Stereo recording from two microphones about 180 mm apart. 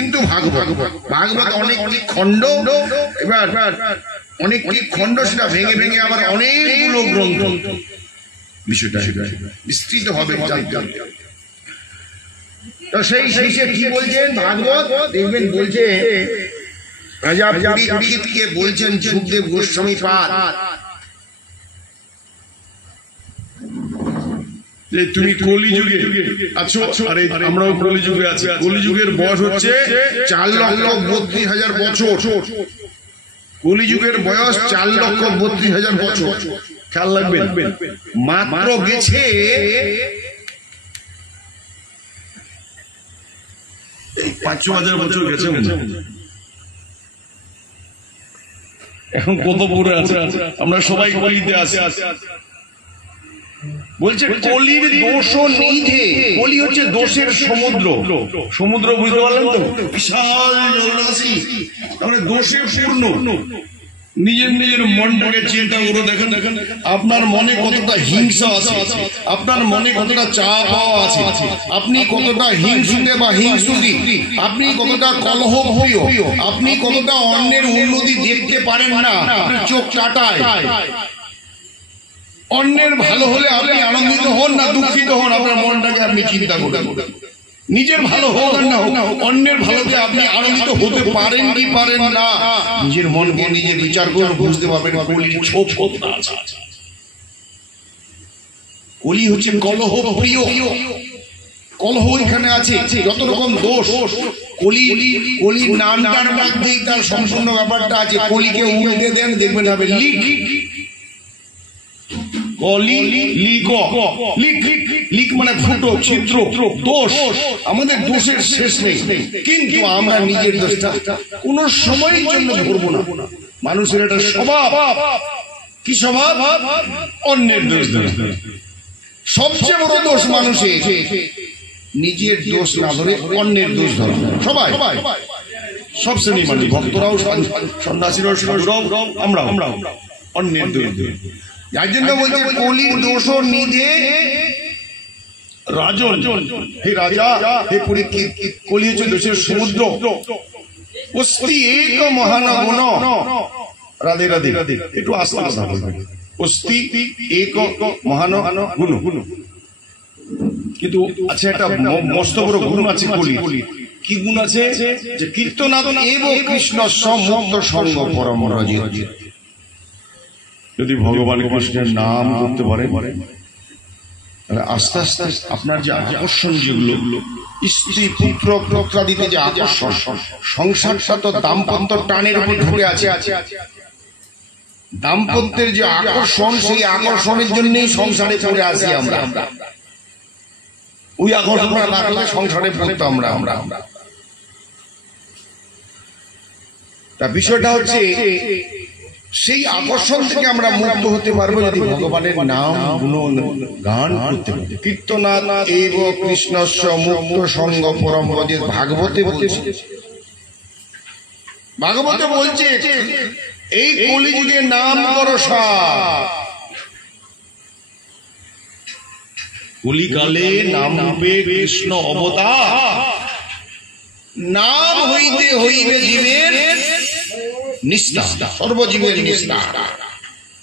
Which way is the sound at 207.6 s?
25° right (ahead or behind).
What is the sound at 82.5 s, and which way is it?
A man's voice, 30° right (ahead or behind).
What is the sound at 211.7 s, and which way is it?
A man's voice, 25° right (ahead or behind).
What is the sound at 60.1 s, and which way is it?
A man's voice, 30° right (ahead or behind).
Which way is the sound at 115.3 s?
30° right (ahead or behind).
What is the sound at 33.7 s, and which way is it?
A man's voice, 20° right (ahead or behind).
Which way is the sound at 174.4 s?
25° right (ahead or behind).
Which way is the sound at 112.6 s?
30° right (ahead or behind).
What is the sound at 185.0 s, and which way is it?
A man's voice, 25° right (ahead or behind).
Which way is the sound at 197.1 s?
25° right (ahead or behind).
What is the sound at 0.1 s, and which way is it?
Speech, 25° right (ahead or behind).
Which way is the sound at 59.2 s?
45° right (ahead or behind).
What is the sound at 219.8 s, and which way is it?
A man's voice, 30° right (ahead or behind).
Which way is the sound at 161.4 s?
25° right (ahead or behind).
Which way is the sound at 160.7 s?
25° right (ahead or behind).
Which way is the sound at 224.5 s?
30° right (ahead or behind).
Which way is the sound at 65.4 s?
35° right (ahead or behind).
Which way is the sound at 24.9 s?
20° right (ahead or behind).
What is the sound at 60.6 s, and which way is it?
A man's voice, 40° right (ahead or behind).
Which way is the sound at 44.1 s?
15° right (ahead or behind).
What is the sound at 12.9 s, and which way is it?
Speech, 20° right (ahead or behind).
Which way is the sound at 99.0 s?
30° right (ahead or behind).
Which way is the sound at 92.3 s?
30° right (ahead or behind).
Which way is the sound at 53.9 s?
25° right (ahead or behind).